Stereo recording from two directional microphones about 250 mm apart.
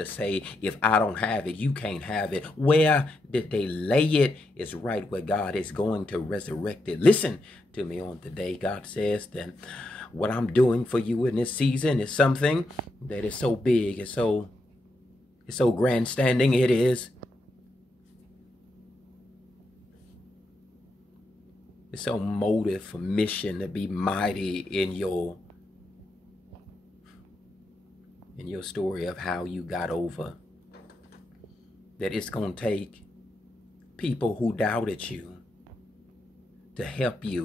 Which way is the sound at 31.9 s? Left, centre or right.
Centre.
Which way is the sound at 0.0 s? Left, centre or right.
Centre.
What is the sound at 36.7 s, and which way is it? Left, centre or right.
Speech, centre.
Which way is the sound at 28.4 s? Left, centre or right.
Centre.